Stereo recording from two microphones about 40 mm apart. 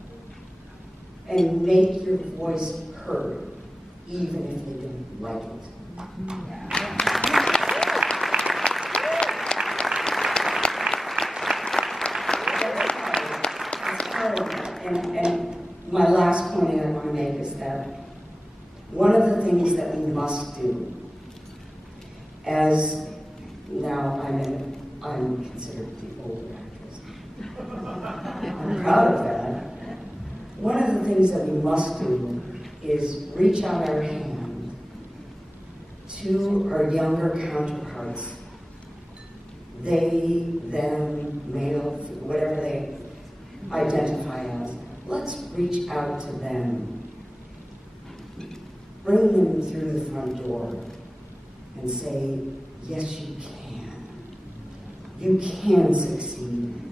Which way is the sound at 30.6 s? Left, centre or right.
Centre.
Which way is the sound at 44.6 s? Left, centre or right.
Right.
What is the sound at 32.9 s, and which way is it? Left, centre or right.
A man's voice, centre.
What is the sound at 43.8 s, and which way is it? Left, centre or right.
Mantra, centre.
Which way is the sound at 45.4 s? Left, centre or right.
Centre.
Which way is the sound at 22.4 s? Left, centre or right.
Centre.